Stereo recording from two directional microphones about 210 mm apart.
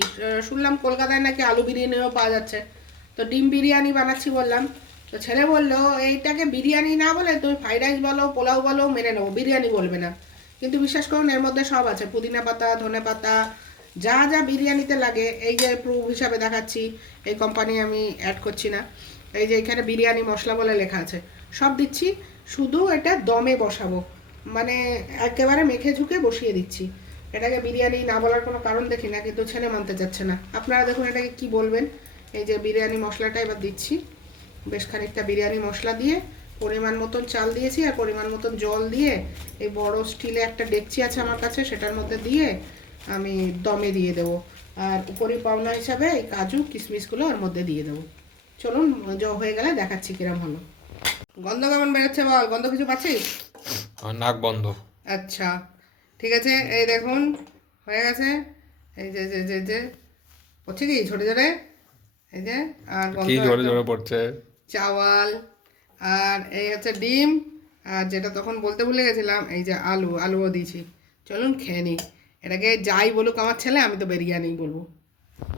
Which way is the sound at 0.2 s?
45° left (ahead or behind).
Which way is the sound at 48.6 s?
40° left (ahead or behind).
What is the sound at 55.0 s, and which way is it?
A woman's voice, 45° left (ahead or behind).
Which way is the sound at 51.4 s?
40° left (ahead or behind).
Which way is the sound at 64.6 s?
45° left (ahead or behind).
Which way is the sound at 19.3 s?
45° left (ahead or behind).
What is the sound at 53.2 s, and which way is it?
Speech, centre (ahead or behind).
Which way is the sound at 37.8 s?
45° left (ahead or behind).